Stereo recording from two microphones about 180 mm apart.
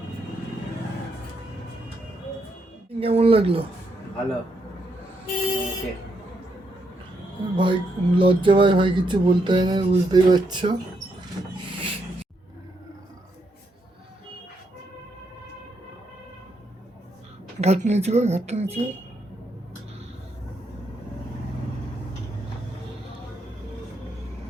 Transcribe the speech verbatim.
কেমন লাগলো? ভালো। ওকে ভাই, লজ্জা ভাই ভাই কিছু বলতে হয় না, বুঝতেই পারছো। ঘাটটা নিচে কর, ঘাটটা নিচে।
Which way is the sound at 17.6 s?
35° right (ahead or behind).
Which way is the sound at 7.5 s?
25° right (ahead or behind).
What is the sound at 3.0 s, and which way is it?
Speech, 35° right (ahead or behind).